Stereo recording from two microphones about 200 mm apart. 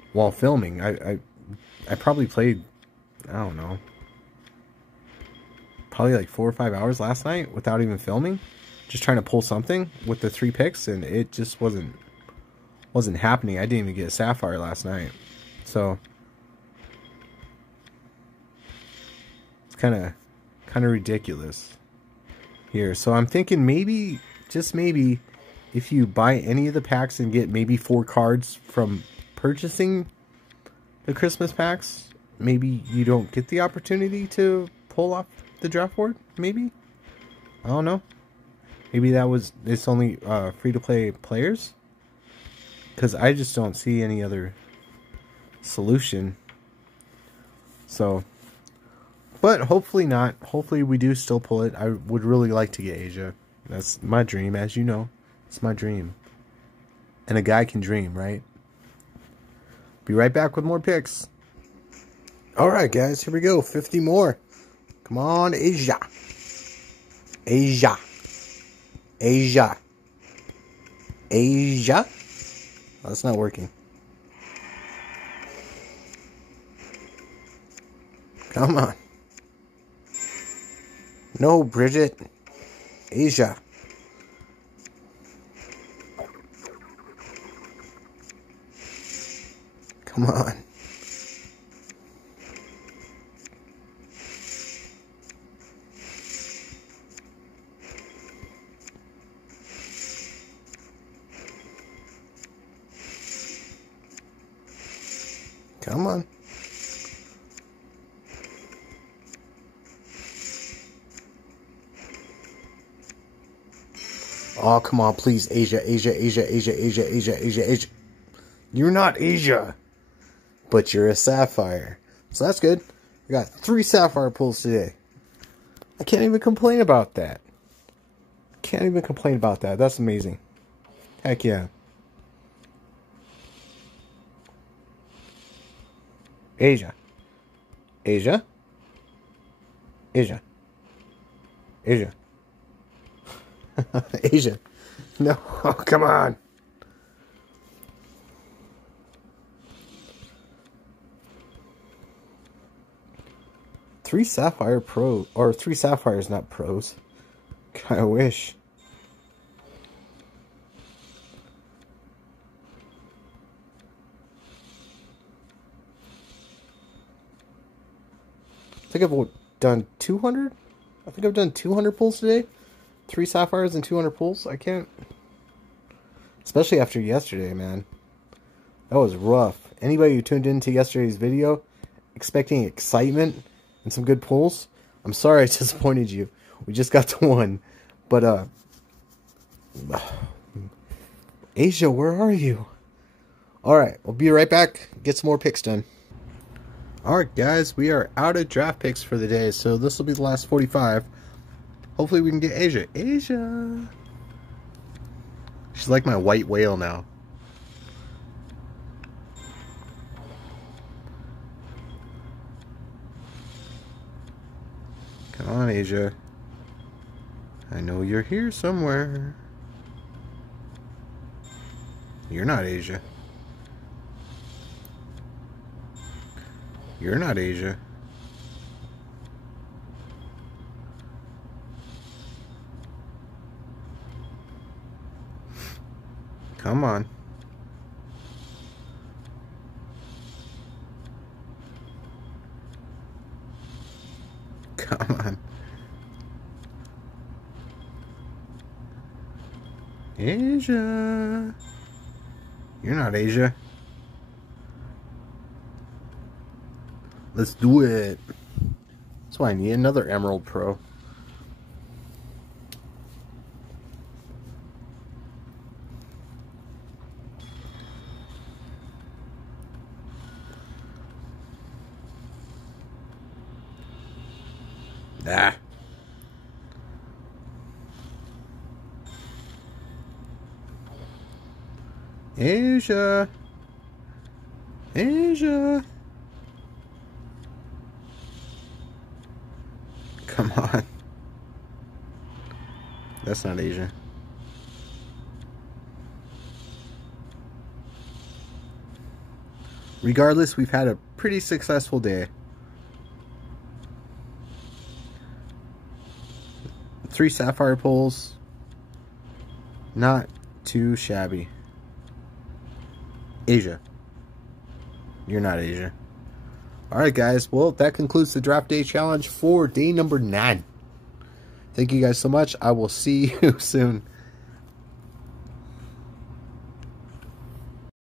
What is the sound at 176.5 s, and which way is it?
Speech, 5° left (ahead or behind).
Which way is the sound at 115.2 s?
15° left (ahead or behind).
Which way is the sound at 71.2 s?
10° left (ahead or behind).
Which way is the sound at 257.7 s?
10° left (ahead or behind).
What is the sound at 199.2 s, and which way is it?
Speech, 20° left (ahead or behind).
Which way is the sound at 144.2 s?
25° left (ahead or behind).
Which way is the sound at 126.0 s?
25° left (ahead or behind).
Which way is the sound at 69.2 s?
5° left (ahead or behind).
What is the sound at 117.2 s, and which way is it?
Speech, 10° left (ahead or behind).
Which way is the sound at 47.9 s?
5° left (ahead or behind).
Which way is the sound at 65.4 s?
10° left (ahead or behind).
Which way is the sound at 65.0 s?
10° left (ahead or behind).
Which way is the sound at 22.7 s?
10° left (ahead or behind).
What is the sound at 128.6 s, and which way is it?
Speech, 15° left (ahead or behind).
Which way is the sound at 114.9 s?
Centre (ahead or behind).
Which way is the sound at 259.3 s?
20° left (ahead or behind).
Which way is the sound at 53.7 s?
10° left (ahead or behind).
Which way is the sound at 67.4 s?
5° left (ahead or behind).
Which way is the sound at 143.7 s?
10° left (ahead or behind).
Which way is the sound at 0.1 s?
5° left (ahead or behind).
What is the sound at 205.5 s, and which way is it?
Speech, 10° left (ahead or behind).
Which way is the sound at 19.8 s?
5° left (ahead or behind).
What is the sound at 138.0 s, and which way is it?
Speech, 10° left (ahead or behind).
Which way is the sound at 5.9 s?
10° left (ahead or behind).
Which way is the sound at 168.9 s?
10° left (ahead or behind).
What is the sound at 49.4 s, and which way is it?
Speech, 10° left (ahead or behind).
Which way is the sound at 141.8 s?
15° left (ahead or behind).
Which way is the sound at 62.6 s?
10° left (ahead or behind).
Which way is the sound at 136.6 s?
10° left (ahead or behind).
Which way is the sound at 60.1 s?
Centre (ahead or behind).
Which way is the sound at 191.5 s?
Centre (ahead or behind).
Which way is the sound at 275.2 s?
15° left (ahead or behind).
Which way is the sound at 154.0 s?
15° left (ahead or behind).